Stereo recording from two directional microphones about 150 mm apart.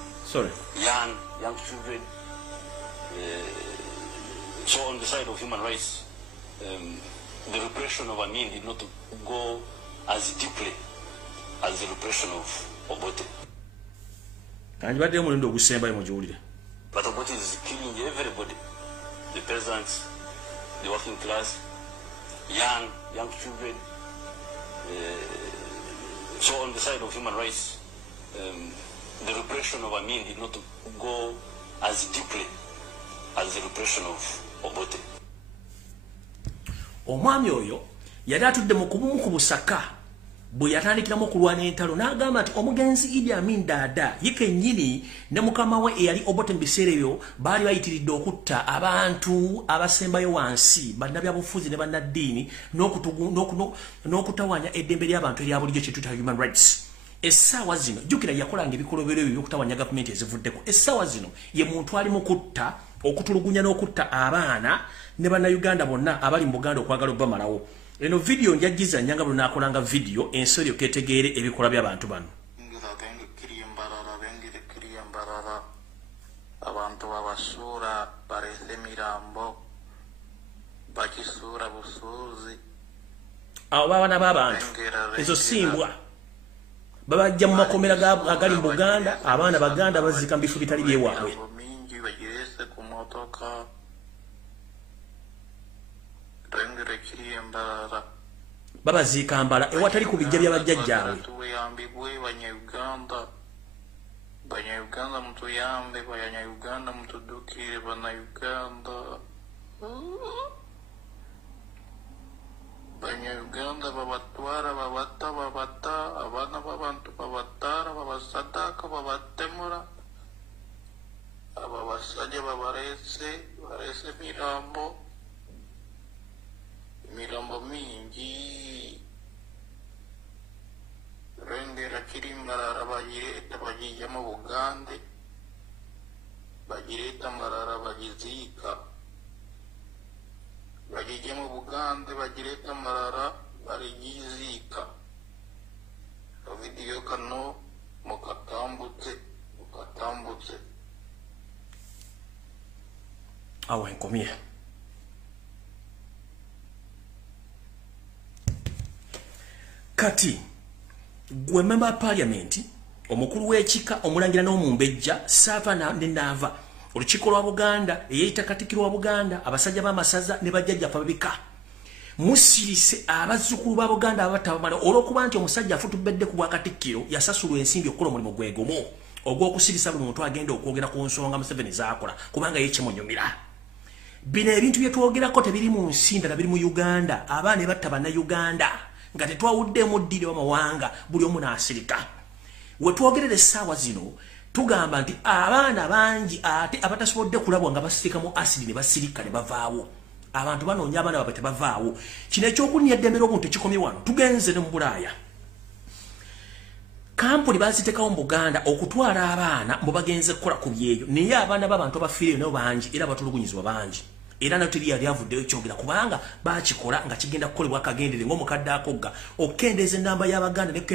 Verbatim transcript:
Sorry. Young, young children. Uh, so on the side of human rights, um, the repression of Amin did not go as deeply as the repression of Obote. But Obote is killing everybody. The peasants, the working class, young, young children. Uh, so on the side of human rights, um, the repression of Amin did not go as deeply as the repression of Obote. Omwami oyo yali atudde mu kubumu ku Busaka bwe yatandikiramu okulwana entalo n'agamba nti omugenzi Idi Amin Dada ye kennyini ne mukama we eyali Obote mu biseera ebyo baali bayitiridde okutta abantu abasembayo wansi bannabyabufuzi ne bannaddiini n'okutawanya eddembe ly'abantu erya bulijjo kye tuyita human rights. Essaawa zino jjukira yakolanga ebikolobero ebyo by'okutawanya gavumenti ezivuddeko. Essaawa zino ye muntu ali mu kutta okutulugunya n'okutta abaana ne bannayuganda bonna abali mu Buganda okwagala obbamalawo. Eno video njagiza nyanga buli nakolanga video ensori oketegeere ebikola by'abantu bano. Abantu babasura barese mirambo bakisura busuzi abo babana b'abantu ezo simbwa babajja mu makomera agali mu Buganda abaana baganda bazika mu bifo bitali byewaabwe. Baba zika mbala ewatali kubijja byabajjajjaabwe. Banyayuganda mtu yambe banyayuganda mtu dukire banyayuganda banyayuganda babatwara babata babata abana babantu babatara babasadaka babatemura ababasajja babarese barese mirambo mirambo mingi rengera kirimbarara bagireta bagijja mu Bugande bagireta marara bagizika bagijja mu Bugande bagireta marara barigizika video kano mukatambutse mukatambutse awo enkomye kati gwe member parliament omukulu w'ekika omulangira n'omumbejja sava na nava olukiiko lwa Buganda eyita katikiro wa Buganda abasajja b'amasaza ne bajjajja pabika musirise abazzukulu ba Buganda abatabamala olw'okuba nti omusajja afutubedde ku bwakatikiro yasasulwa ensimbi okukola omulimu gwegomo ogw'okusirisa buli muntu agenda okwogera ku nsonga Museveni zaakola kubanga ye kimunyumira. Bino ebintu bye twogerako tebiri mu nsi ndala biri mu Uganda abaana batta bannayuganda nga tetwawuddemu ddiri w'amawanga buli omu n'asirika. We twogerera essaawa zino tugamba nti abaana bangi ate abatasobodde kulabwa nga basirika mu asidi ne basirika ne bavaawo. Abantu banoonya abaana baabwe tebavaawo. Kino ekyokunya eddembe obuntu kikomye wano tugenze ne mu Bulaaya. Kampuni bazitekawo mu Buganda okutwala abaana mbu bagenze kukola ku byeyo naye abaana b'abantu abafiireyo nabo bangi era batulugunyizibwa bangi. Era na tuli yali avuddeyo kyogera kubanga bakikola nga kigenda kukolebwa akagendere ng'omukadde akogga okukendeza ennamba y'Abaganda ne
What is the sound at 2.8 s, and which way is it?
Music, centre (ahead or behind).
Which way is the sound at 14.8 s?
5° right (ahead or behind).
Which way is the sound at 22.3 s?
Centre (ahead or behind).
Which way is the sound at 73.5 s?
60° right (ahead or behind).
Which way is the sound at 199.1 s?
Centre (ahead or behind).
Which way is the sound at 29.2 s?
Centre (ahead or behind).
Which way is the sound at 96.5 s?
5° left (ahead or behind).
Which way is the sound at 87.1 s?
Centre (ahead or behind).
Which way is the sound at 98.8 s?
Centre (ahead or behind).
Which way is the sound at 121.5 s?
5° left (ahead or behind).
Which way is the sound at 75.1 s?
5° left (ahead or behind).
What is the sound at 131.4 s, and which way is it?
A man's voice, centre (ahead or behind).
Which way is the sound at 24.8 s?
Centre (ahead or behind).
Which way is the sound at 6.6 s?
Centre (ahead or behind).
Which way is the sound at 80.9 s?
10° left (ahead or behind).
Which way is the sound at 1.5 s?
5° right (ahead or behind).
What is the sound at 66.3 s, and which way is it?
A man's voice, centre (ahead or behind).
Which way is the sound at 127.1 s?
5° left (ahead or behind).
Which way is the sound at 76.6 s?
10° left (ahead or behind).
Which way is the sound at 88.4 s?
5° left (ahead or behind).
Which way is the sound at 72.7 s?
60° right (ahead or behind).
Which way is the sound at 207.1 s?
Centre (ahead or behind).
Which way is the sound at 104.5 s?
10° left (ahead or behind).